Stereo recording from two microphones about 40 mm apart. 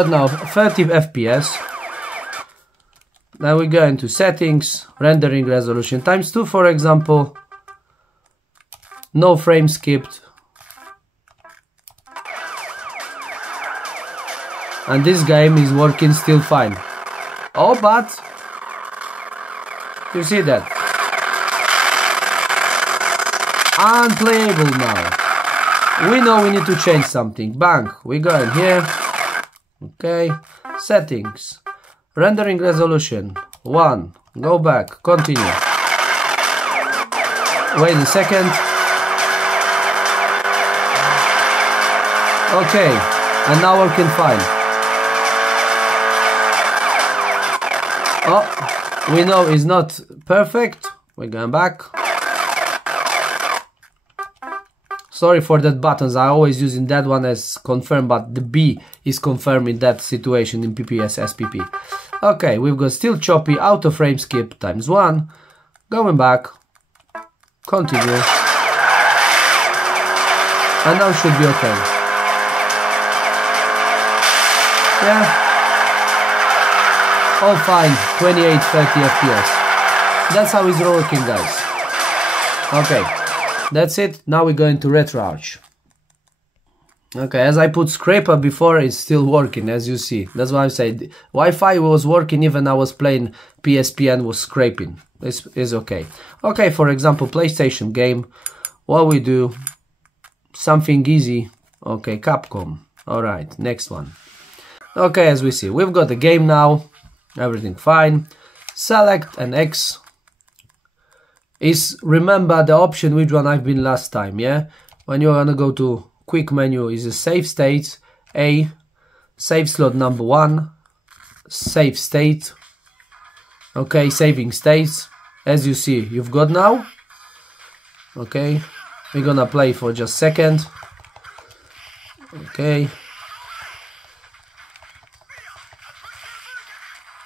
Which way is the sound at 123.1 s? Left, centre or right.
Right.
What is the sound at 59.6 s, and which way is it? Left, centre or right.
Speech, centre.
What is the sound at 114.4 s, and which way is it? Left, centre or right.
Speech, centre.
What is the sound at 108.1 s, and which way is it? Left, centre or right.
Speech, right.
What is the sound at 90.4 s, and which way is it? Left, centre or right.
Speech, centre.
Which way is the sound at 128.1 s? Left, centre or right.
Centre.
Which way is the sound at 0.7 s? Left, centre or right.
Right.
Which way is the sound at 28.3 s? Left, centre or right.
Right.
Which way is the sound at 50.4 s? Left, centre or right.
Right.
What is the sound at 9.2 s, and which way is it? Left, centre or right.
Speech, right.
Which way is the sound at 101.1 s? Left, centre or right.
Right.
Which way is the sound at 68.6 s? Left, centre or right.
Right.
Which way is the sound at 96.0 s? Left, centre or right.
Right.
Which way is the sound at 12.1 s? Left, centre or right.
Right.